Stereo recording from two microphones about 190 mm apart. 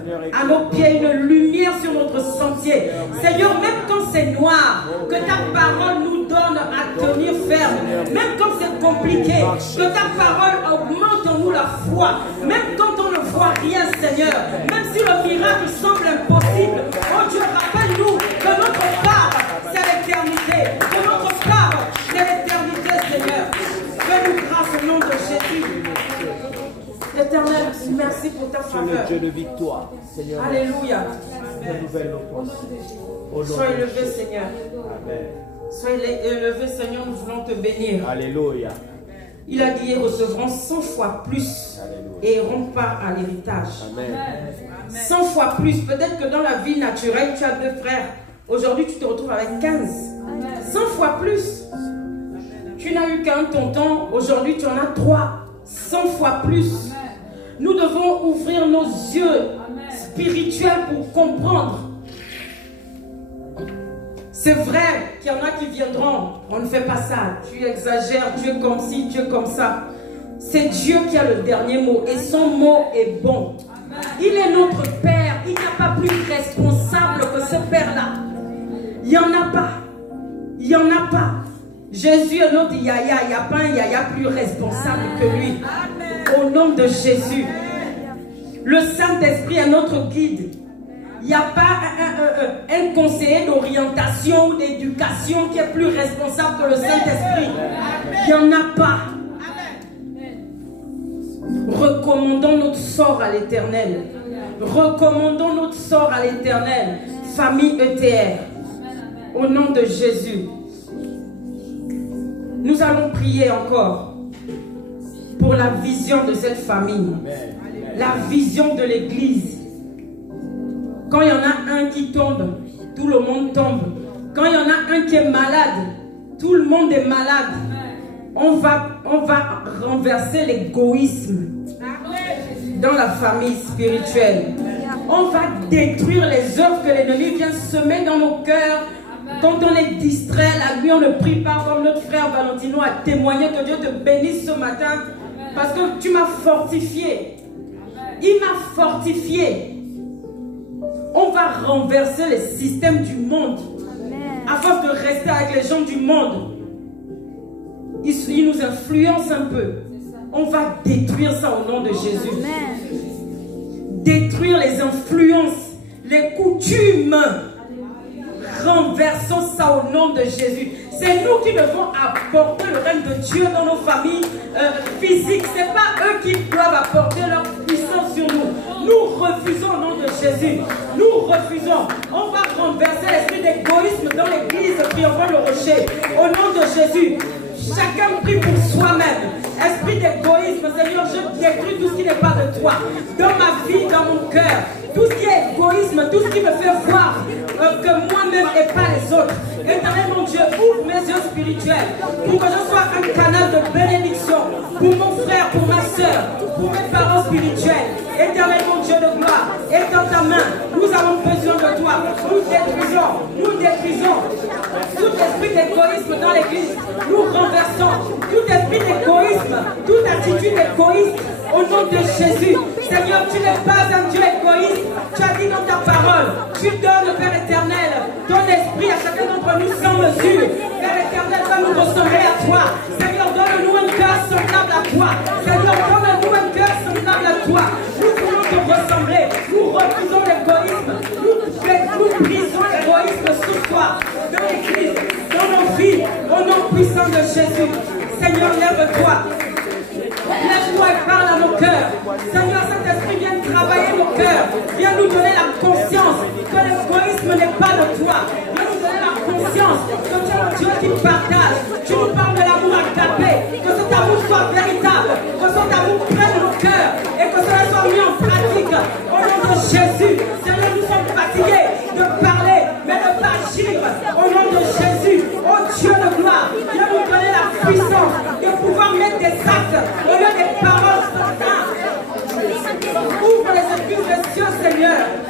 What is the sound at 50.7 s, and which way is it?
A woman's voice, 65° right (ahead or behind).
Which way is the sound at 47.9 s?
65° right (ahead or behind).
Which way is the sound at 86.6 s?
65° right (ahead or behind).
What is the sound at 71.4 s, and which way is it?
A woman's voice, 60° right (ahead or behind).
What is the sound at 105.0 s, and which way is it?
Music, 65° right (ahead or behind).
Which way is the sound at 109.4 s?
65° right (ahead or behind).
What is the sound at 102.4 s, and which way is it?
Music, 65° right (ahead or behind).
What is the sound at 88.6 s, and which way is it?
A woman's voice, 65° right (ahead or behind).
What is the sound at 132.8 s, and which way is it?
A woman's voice, 65° right (ahead or behind).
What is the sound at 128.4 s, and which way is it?
A woman's voice, 65° right (ahead or behind).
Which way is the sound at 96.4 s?
65° right (ahead or behind).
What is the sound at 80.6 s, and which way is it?
A woman's voice, 65° right (ahead or behind).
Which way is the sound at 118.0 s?
65° right (ahead or behind).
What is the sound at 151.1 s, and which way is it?
Music, 60° right (ahead or behind).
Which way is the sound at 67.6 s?
65° right (ahead or behind).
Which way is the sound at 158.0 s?
65° right (ahead or behind).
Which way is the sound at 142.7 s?
65° right (ahead or behind).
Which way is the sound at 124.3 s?
65° right (ahead or behind).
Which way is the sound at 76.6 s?
60° right (ahead or behind).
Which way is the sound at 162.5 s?
10° left (ahead or behind).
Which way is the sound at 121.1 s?
65° right (ahead or behind).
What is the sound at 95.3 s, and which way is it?
Speech, 70° right (ahead or behind).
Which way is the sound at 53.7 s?
65° right (ahead or behind).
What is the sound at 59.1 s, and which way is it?
Speech, 60° right (ahead or behind).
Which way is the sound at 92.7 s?
65° right (ahead or behind).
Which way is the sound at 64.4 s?
65° right (ahead or behind).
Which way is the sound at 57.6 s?
65° right (ahead or behind).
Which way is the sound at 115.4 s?
65° right (ahead or behind).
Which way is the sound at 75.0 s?
65° right (ahead or behind).